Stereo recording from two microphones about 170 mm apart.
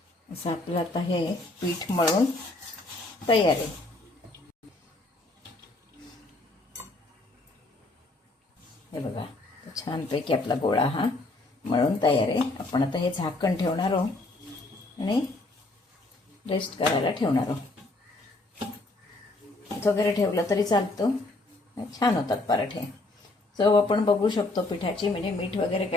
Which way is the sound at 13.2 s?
25° left (ahead or behind).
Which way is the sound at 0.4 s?
35° left (ahead or behind).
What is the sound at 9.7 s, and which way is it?
Speech, 25° left (ahead or behind).